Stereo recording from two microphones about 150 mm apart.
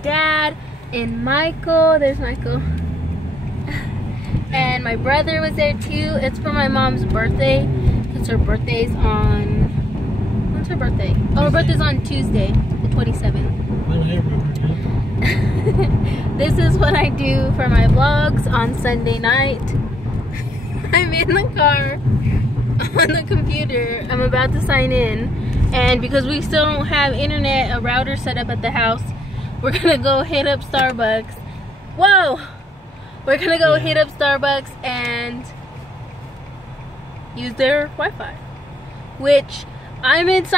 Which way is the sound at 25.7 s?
Centre (ahead or behind).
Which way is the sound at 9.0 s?
10° right (ahead or behind).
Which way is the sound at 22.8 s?
90° left.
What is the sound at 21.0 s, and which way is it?
A man's voice, 90° left.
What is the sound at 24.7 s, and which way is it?
A woman's voice, 10° right (ahead or behind).